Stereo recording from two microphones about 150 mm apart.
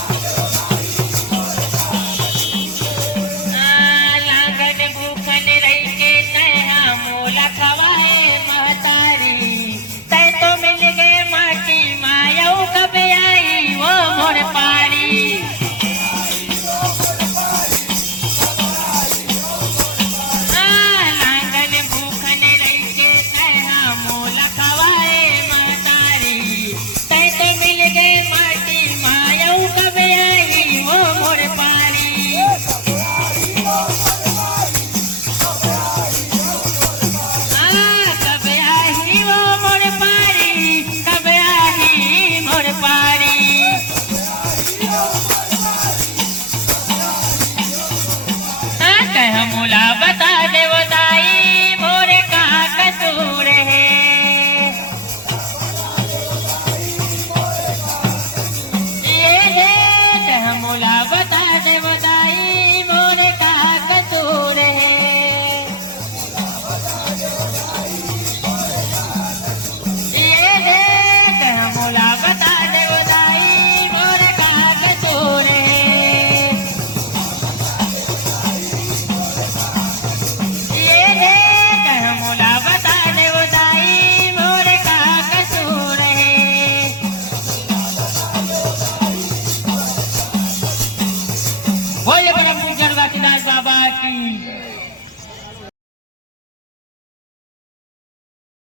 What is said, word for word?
बाबा की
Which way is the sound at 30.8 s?
55° left (ahead or behind).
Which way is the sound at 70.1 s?
25° left (ahead or behind).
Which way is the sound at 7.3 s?
40° left (ahead or behind).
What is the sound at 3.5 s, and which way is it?
Music, 65° left (ahead or behind).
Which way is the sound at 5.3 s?
70° left (ahead or behind).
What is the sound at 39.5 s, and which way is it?
Music, 15° left (ahead or behind).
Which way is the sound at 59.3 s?
25° left (ahead or behind).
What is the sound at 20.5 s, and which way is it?
Music, 10° left (ahead or behind).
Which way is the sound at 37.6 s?
25° left (ahead or behind).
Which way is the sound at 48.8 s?
5° left (ahead or behind).